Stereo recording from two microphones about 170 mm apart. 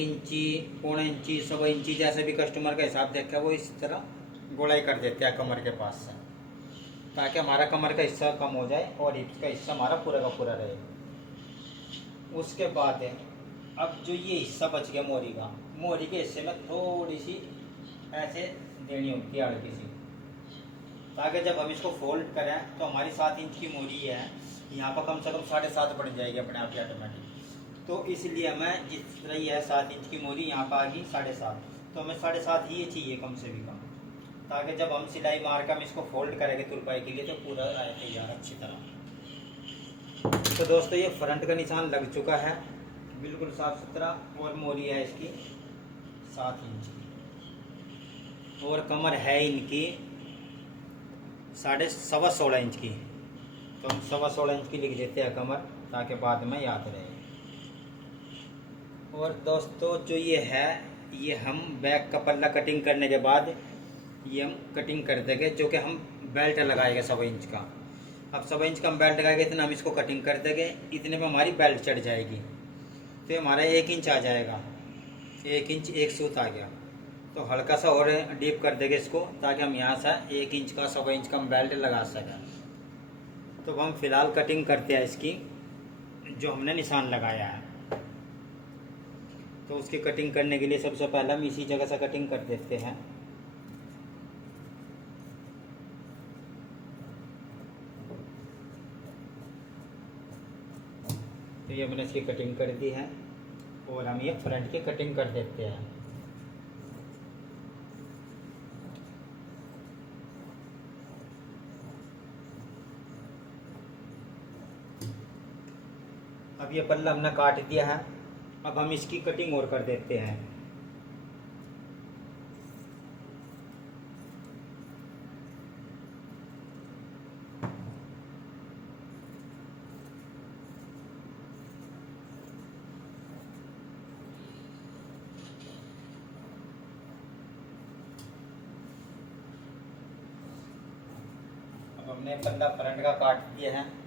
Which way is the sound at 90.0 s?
50° left (ahead or behind).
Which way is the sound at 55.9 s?
40° left (ahead or behind).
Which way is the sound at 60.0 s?
55° left (ahead or behind).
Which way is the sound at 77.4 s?
60° left (ahead or behind).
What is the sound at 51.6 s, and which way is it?
Speech, 55° left (ahead or behind).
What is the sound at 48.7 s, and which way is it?
A man's voice, 50° left (ahead or behind).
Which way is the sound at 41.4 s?
50° left (ahead or behind).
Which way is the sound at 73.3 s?
60° left (ahead or behind).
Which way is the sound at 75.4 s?
60° left (ahead or behind).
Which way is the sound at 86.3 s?
60° left (ahead or behind).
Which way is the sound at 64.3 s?
55° left (ahead or behind).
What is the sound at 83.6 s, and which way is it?
Speech, 55° left (ahead or behind).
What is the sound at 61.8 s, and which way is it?
Speech, 55° left (ahead or behind).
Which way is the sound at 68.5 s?
60° left (ahead or behind).